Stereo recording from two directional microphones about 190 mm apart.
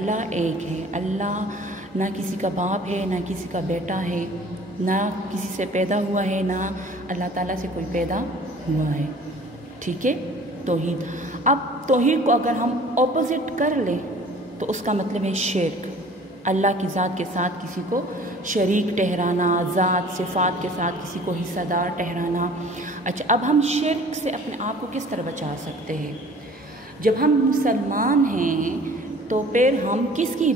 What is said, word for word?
अल्लाह एक है। अल्लाह ना किसी का बाप है, ना किसी का बेटा है, ना किसी से पैदा हुआ है, ना अल्लाह ताला से कोई पैदा हुआ है। ठीक है, तौहीद। अब तौहीद को अगर हम ऑपोजिट कर लें तो उसका मतलब है शिर्क। अल्लाह की ज़ात के साथ किसी को शरीक ठहराना, ज़ात सिफ़ात के साथ किसी को हिस्सेदार ठहराना। अच्छा, अब हम शिर्क से अपने आप को किस तरह बचा सकते हैं? जब हम मुसलमान हैं तो फिर हम किसकी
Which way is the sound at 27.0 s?
50° right (ahead or behind).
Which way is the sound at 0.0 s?
40° right (ahead or behind).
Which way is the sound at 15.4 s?
35° right (ahead or behind).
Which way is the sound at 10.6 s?
40° right (ahead or behind).